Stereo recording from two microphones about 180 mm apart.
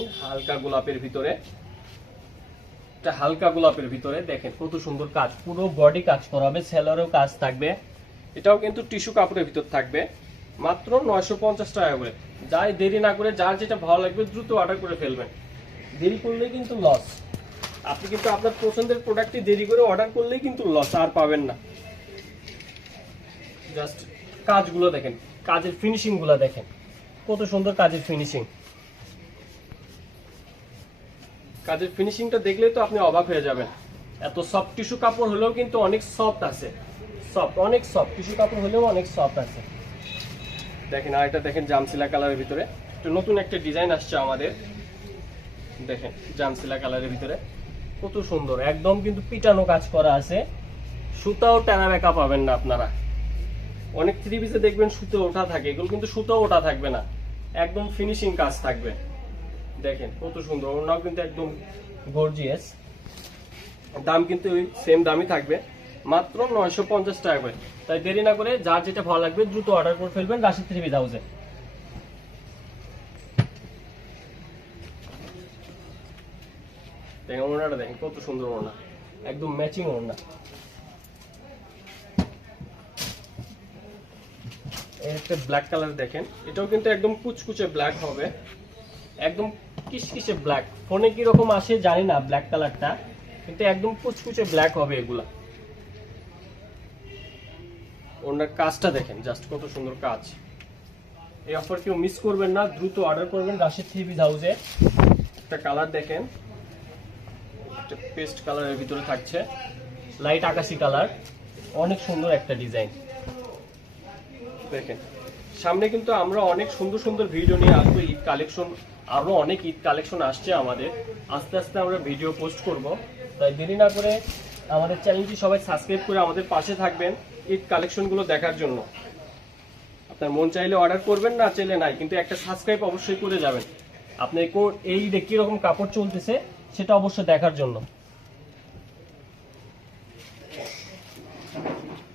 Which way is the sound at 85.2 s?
15° right (ahead or behind).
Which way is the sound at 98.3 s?
5° right (ahead or behind).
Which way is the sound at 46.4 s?
5° right (ahead or behind).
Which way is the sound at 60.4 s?
10° right (ahead or behind).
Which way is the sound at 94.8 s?
10° right (ahead or behind).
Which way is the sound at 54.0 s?
10° right (ahead or behind).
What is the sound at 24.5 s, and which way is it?
Speech, 10° right (ahead or behind).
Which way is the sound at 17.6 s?
15° right (ahead or behind).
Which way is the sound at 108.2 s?
5° right (ahead or behind).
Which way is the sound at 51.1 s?
15° right (ahead or behind).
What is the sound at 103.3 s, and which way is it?
Speech, 20° right (ahead or behind).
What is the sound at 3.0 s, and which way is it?
A man's voice, 10° right (ahead or behind).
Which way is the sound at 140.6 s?
45° right (ahead or behind).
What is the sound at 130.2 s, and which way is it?
Speech, 5° right (ahead or behind).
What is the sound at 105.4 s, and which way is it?
Speech, 10° right (ahead or behind).